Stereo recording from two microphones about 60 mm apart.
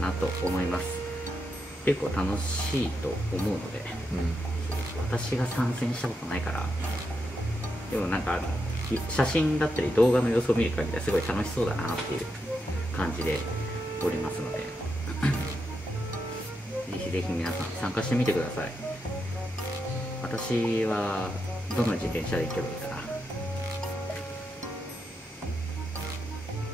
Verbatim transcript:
なと思います。結構楽しいと思うので、うん、私が参戦したことないから、でもなんかあの写真だったり動画の様子を見る限りはすごい楽しそうだなっていう感じでおりますのでぜひぜひ皆さん参加してみてください。私はどの自転車で行けばいいかな。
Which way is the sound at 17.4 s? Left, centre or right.
Centre.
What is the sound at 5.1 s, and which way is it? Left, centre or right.
Speech, centre.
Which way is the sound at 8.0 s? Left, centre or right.
Centre.